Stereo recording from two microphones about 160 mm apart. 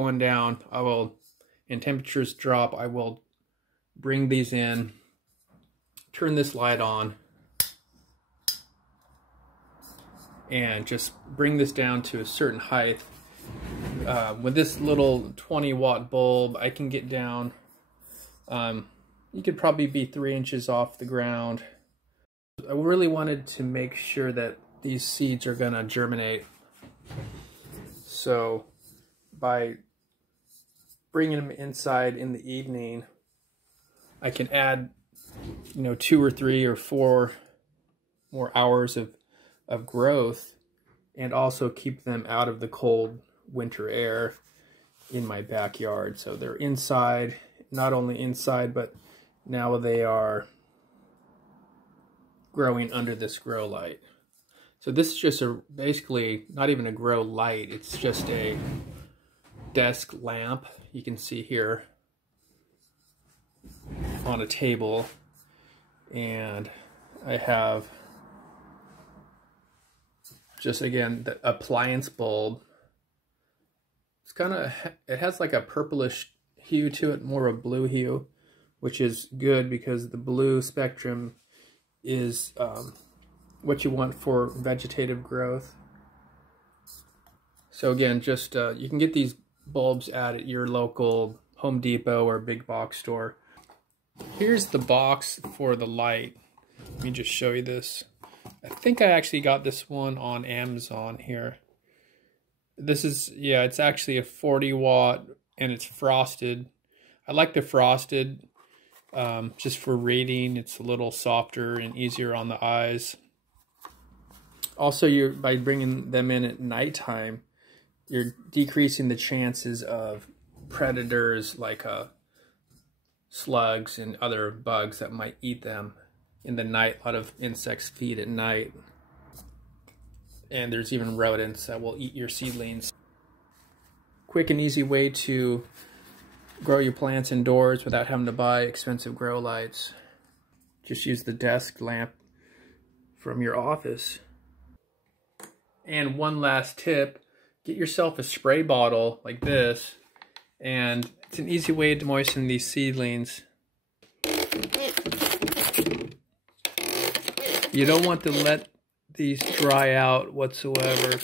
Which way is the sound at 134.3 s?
25° right (ahead or behind).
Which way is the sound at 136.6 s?
30° right (ahead or behind).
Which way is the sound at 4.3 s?
35° right (ahead or behind).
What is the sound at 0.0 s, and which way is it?
Speech, 55° right (ahead or behind).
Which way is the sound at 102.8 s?
50° right (ahead or behind).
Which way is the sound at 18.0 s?
30° right (ahead or behind).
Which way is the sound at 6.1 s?
45° right (ahead or behind).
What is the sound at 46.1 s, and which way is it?
Speech, 25° right (ahead or behind).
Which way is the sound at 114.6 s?
30° right (ahead or behind).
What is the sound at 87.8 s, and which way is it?
Speech, 35° right (ahead or behind).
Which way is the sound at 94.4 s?
75° right (ahead or behind).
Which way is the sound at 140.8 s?
20° right (ahead or behind).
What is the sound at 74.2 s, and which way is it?
Speech, 25° right (ahead or behind).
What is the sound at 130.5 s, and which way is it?
Speech, 30° right (ahead or behind).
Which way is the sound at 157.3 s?
5° left (ahead or behind).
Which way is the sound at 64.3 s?
40° right (ahead or behind).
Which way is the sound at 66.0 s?
40° right (ahead or behind).